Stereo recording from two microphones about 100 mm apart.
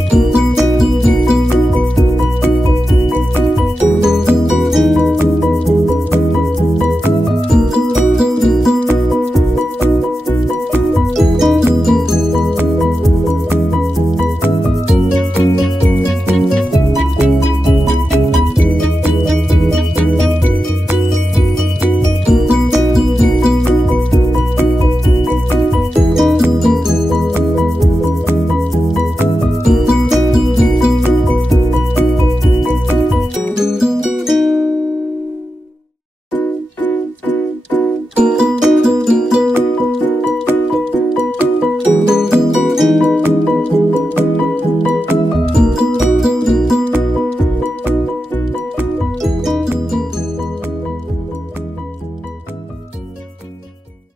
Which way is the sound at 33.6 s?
5° right (ahead or behind).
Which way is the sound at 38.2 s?
5° right (ahead or behind).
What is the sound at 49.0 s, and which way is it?
Music, centre (ahead or behind).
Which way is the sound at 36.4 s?
20° left (ahead or behind).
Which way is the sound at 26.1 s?
Centre (ahead or behind).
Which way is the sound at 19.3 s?
5° left (ahead or behind).